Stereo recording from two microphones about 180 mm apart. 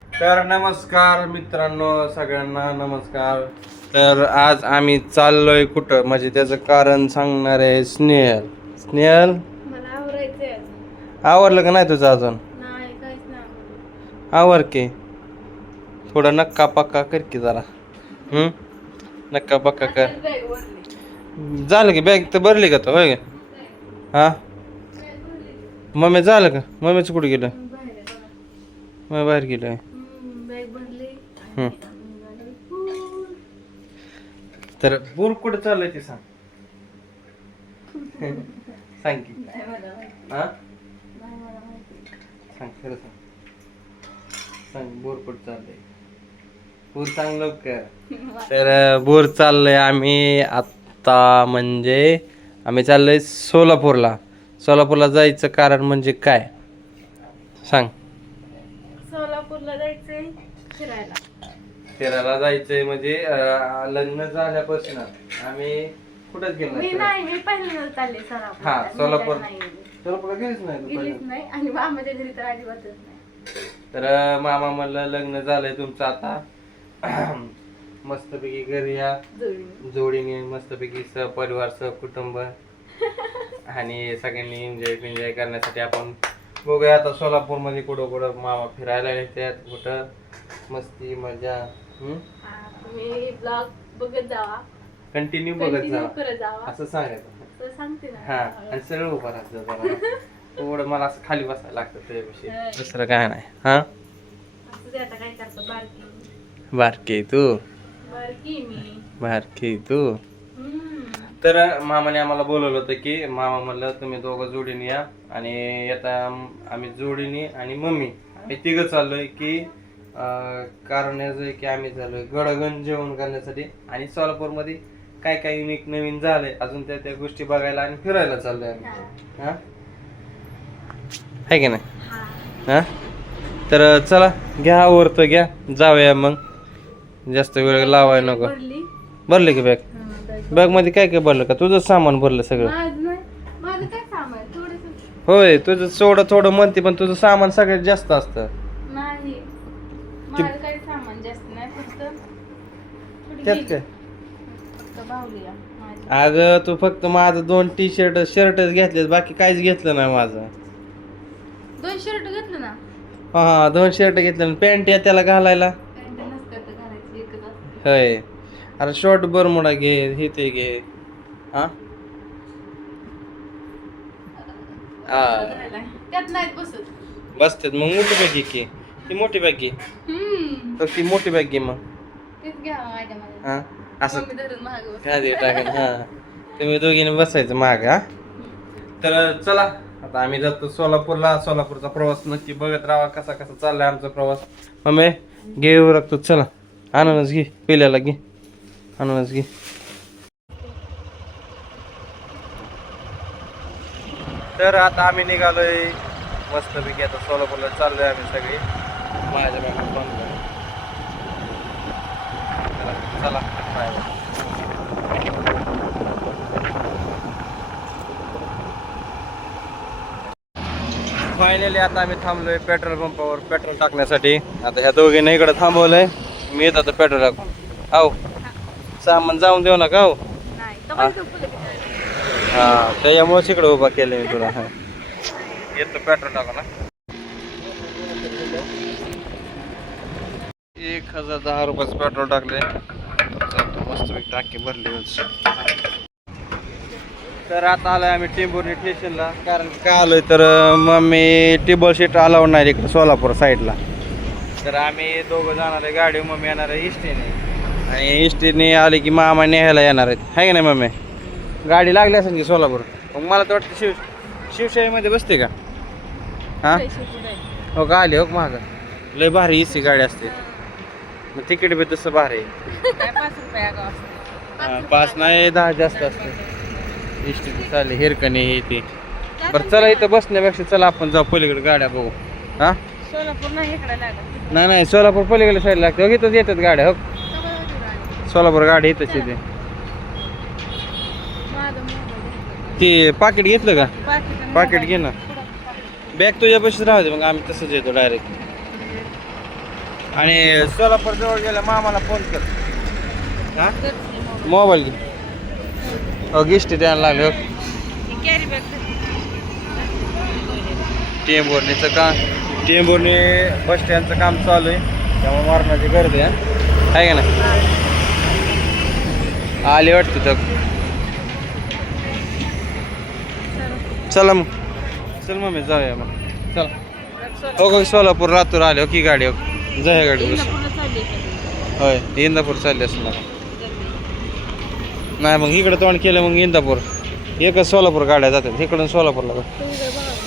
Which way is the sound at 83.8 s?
10° left (ahead or behind).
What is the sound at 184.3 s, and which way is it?
A man's voice, centre (ahead or behind).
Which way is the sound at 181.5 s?
5° left (ahead or behind).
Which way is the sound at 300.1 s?
50° left (ahead or behind).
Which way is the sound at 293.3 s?
40° left (ahead or behind).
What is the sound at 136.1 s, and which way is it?
A man's voice, centre (ahead or behind).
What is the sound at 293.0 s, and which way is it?
Speech, 15° left (ahead or behind).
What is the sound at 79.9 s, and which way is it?
Speech, 10° left (ahead or behind).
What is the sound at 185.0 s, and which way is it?
Speech, 30° left (ahead or behind).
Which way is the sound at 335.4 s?
35° left (ahead or behind).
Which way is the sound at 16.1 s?
5° left (ahead or behind).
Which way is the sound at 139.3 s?
5° left (ahead or behind).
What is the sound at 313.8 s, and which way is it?
Speech, 10° left (ahead or behind).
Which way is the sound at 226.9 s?
Centre (ahead or behind).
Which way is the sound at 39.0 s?
5° left (ahead or behind).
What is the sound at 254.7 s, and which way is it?
Speech, centre (ahead or behind).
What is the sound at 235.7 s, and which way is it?
Speech, 5° left (ahead or behind).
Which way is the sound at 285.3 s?
5° left (ahead or behind).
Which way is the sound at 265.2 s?
30° left (ahead or behind).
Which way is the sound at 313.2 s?
20° left (ahead or behind).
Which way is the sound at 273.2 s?
20° right (ahead or behind).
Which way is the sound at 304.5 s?
25° left (ahead or behind).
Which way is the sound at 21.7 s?
Centre (ahead or behind).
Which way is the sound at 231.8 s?
55° right (ahead or behind).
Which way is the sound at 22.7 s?
5° right (ahead or behind).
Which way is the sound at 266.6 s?
20° left (ahead or behind).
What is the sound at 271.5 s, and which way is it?
Speech, 20° left (ahead or behind).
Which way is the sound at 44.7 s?
10° left (ahead or behind).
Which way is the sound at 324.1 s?
20° left (ahead or behind).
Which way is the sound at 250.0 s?
15° left (ahead or behind).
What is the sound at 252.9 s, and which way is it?
Speech, 15° left (ahead or behind).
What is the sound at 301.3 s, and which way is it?
Speech, 15° left (ahead or behind).